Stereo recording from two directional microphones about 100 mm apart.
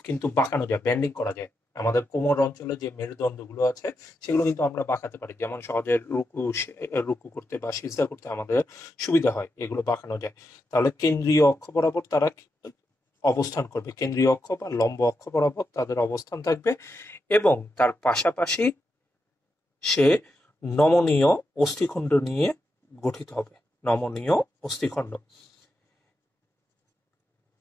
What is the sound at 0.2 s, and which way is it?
Speech, 30° left (ahead or behind).